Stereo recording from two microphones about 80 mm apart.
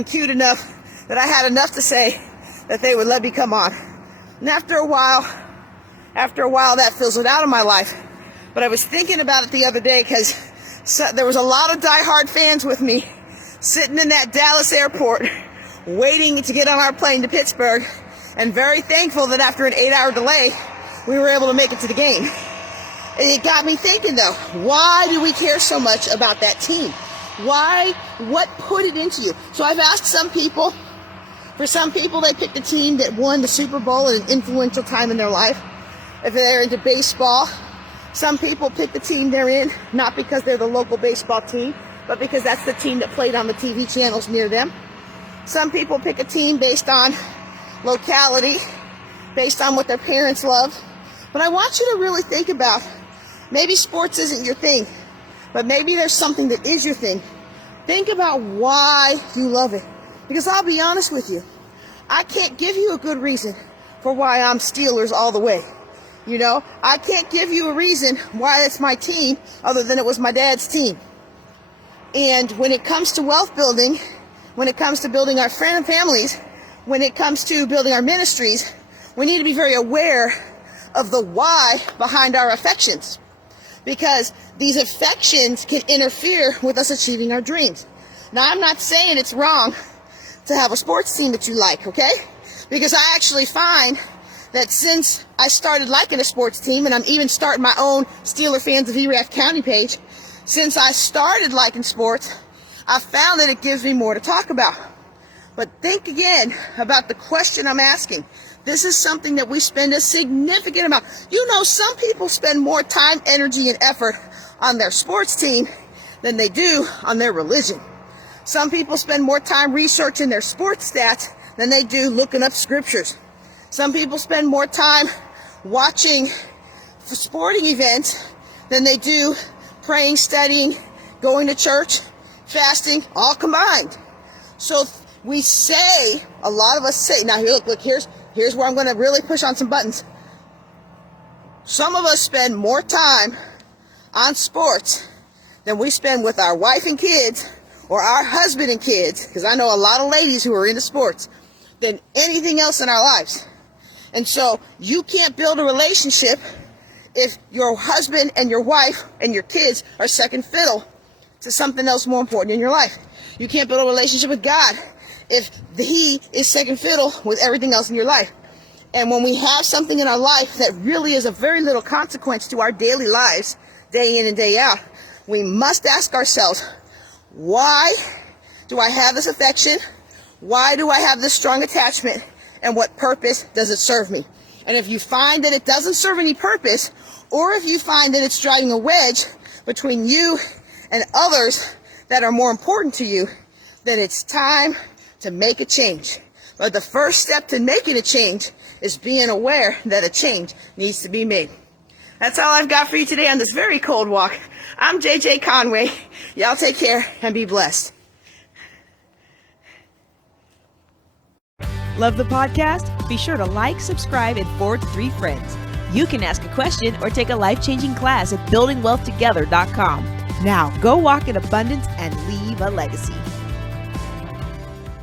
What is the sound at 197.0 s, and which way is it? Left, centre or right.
Speech, right.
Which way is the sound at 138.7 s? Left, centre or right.
Right.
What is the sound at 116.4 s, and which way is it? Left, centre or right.
Speech, right.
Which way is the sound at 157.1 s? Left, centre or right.
Right.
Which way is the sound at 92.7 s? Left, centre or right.
Right.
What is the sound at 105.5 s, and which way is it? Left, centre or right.
A woman's voice, right.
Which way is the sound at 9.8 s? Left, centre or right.
Right.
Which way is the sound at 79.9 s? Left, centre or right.
Right.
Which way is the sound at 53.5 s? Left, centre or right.
Right.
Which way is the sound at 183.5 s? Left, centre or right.
Right.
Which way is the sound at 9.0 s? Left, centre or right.
Right.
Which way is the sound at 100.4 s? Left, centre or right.
Right.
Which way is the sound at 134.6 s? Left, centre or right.
Right.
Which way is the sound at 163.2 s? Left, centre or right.
Right.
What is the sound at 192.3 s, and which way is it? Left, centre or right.
Speech, right.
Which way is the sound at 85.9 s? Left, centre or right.
Right.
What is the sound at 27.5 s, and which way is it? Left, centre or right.
Speech, right.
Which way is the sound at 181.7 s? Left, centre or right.
Right.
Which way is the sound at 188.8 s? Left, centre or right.
Right.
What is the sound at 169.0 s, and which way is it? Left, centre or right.
Speech, right.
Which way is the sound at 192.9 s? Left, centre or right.
Right.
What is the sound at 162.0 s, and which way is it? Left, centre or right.
Speech, right.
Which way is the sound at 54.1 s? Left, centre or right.
Right.